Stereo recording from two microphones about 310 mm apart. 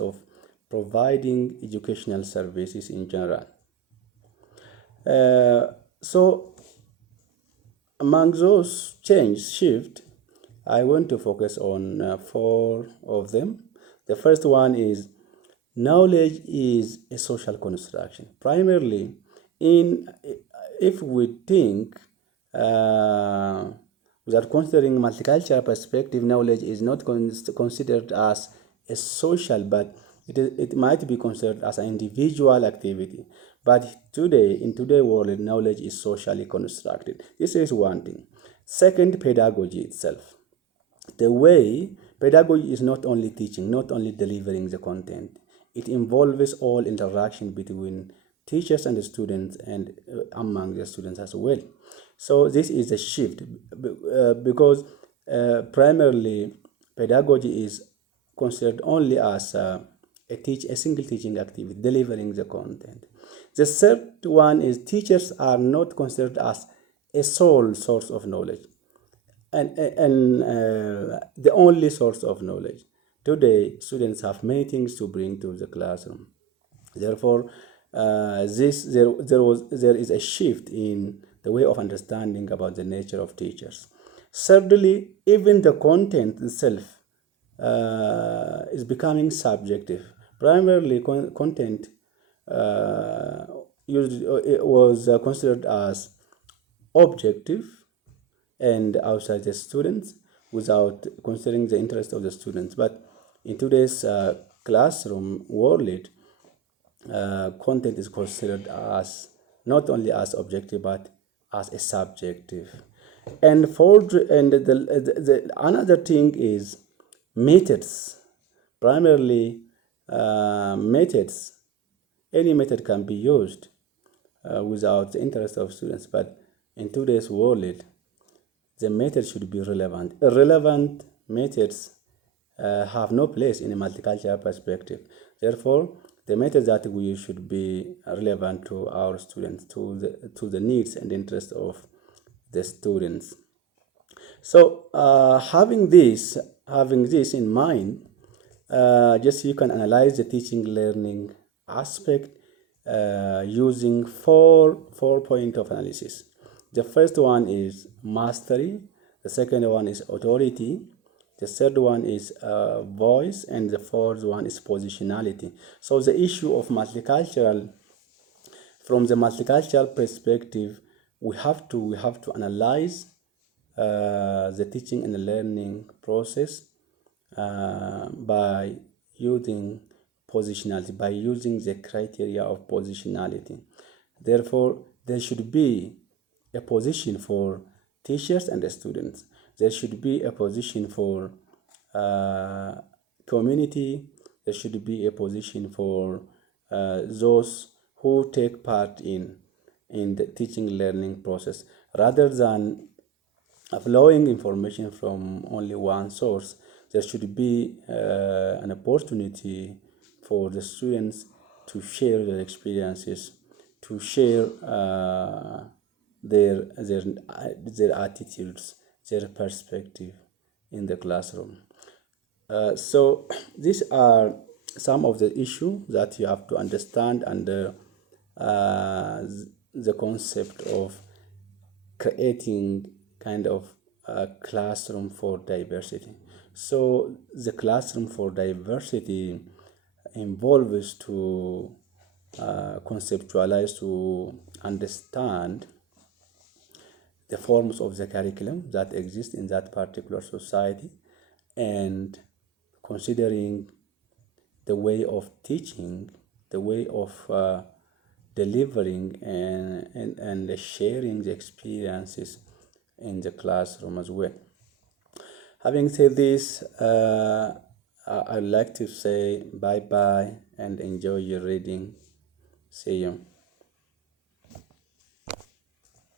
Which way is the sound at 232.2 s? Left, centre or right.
Left.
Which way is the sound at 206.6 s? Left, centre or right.
Left.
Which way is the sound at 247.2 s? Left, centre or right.
Left.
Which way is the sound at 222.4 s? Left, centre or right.
Left.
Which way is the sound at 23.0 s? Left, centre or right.
Left.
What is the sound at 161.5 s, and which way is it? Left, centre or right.
Speech, left.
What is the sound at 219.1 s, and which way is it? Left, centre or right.
Speech, left.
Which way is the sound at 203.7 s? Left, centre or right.
Left.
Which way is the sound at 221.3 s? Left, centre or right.
Left.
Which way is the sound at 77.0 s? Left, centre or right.
Left.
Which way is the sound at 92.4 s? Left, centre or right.
Left.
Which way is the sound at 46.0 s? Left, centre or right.
Left.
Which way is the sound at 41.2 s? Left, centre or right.
Left.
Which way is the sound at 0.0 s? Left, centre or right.
Left.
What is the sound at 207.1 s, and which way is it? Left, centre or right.
Speech, left.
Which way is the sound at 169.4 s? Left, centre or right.
Left.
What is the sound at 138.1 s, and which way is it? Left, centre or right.
Speech, left.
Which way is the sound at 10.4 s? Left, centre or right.
Left.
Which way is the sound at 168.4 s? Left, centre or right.
Left.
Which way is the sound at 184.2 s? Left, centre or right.
Left.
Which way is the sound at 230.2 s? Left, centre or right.
Left.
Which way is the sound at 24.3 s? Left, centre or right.
Left.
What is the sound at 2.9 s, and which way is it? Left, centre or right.
Speech, left.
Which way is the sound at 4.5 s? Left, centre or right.
Left.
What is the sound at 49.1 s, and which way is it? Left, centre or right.
Speech, left.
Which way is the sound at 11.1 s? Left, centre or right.
Left.